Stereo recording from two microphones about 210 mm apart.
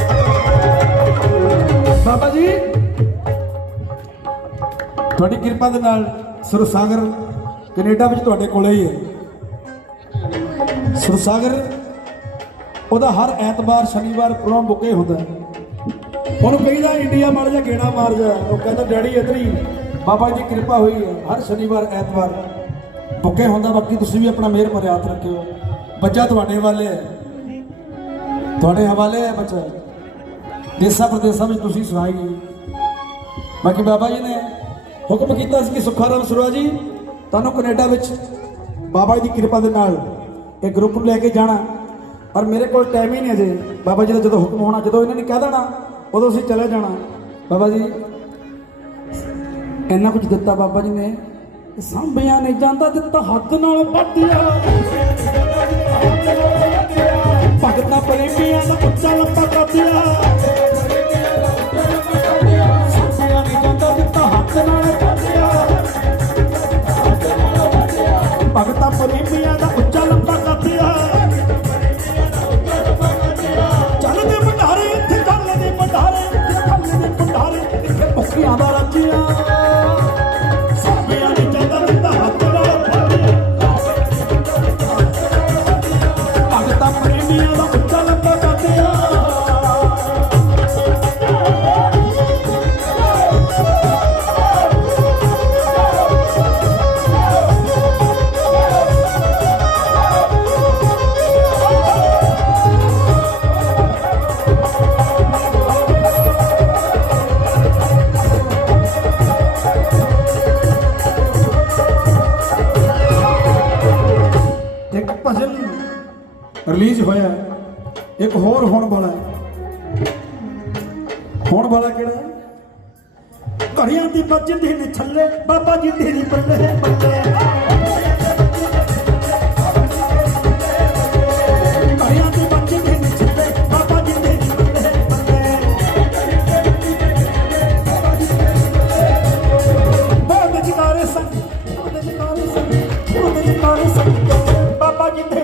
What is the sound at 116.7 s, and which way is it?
A man's voice, 50° left (ahead or behind).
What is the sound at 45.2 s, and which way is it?
A man's voice, 25° left (ahead or behind).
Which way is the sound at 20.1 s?
20° left (ahead or behind).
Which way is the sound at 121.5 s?
50° left (ahead or behind).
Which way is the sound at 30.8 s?
25° left (ahead or behind).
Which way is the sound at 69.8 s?
45° left (ahead or behind).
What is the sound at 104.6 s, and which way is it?
Music, 40° left (ahead or behind).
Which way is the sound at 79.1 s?
50° left (ahead or behind).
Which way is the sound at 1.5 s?
50° left (ahead or behind).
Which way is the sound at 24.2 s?
25° left (ahead or behind).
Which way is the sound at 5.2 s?
45° left (ahead or behind).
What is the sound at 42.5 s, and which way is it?
Speech, 45° left (ahead or behind).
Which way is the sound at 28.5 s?
20° left (ahead or behind).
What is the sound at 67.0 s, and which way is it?
Music, 50° left (ahead or behind).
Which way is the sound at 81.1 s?
45° left (ahead or behind).